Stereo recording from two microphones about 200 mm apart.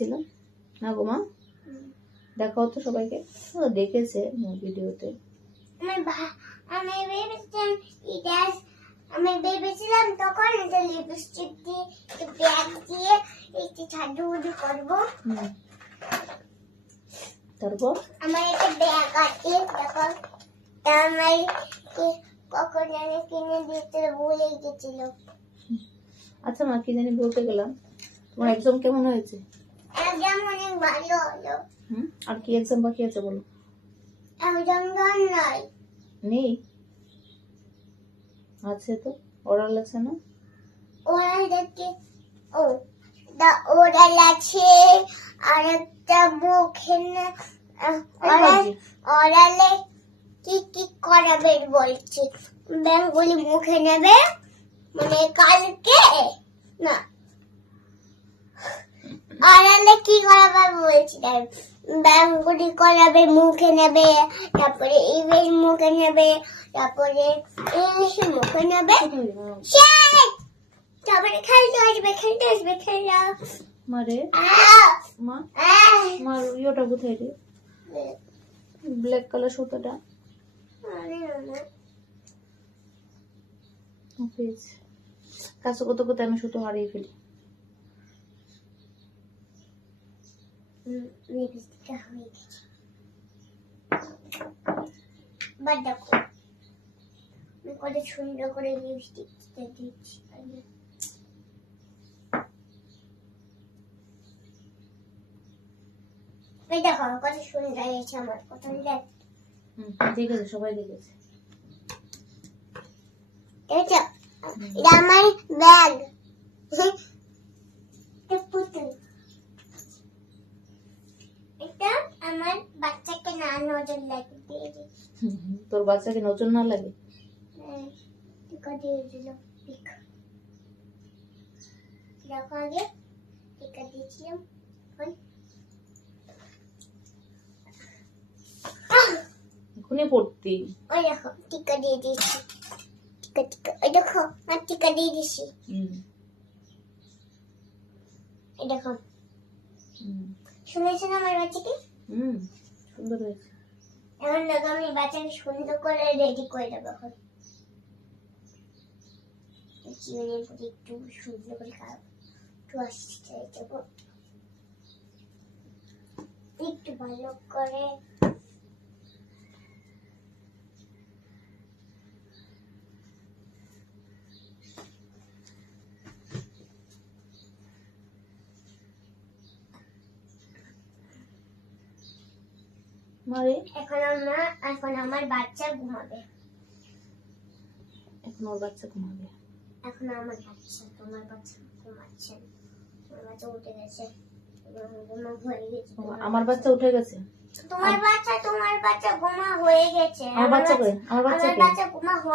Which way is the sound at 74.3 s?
30° left (ahead or behind).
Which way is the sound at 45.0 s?
20° left (ahead or behind).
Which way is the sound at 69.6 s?
25° left (ahead or behind).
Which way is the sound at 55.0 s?
25° left (ahead or behind).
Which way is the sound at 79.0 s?
20° right (ahead or behind).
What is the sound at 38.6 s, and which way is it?
Speech, 10° right (ahead or behind).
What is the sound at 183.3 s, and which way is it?
Speech, 5° right (ahead or behind).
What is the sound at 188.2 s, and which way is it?
Speech, 10° right (ahead or behind).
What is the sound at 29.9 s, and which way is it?
A child's voice, 10° left (ahead or behind).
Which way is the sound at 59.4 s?
25° left (ahead or behind).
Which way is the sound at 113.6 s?
35° left (ahead or behind).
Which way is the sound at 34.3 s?
25° left (ahead or behind).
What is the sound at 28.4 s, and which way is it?
Speech, 10° right (ahead or behind).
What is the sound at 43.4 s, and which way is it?
Child singing, 15° left (ahead or behind).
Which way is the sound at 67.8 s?
25° left (ahead or behind).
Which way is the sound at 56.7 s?
25° left (ahead or behind).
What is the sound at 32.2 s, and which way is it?
Speech, 10° right (ahead or behind).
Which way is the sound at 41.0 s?
25° left (ahead or behind).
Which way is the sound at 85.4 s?
10° right (ahead or behind).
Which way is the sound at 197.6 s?
5° left (ahead or behind).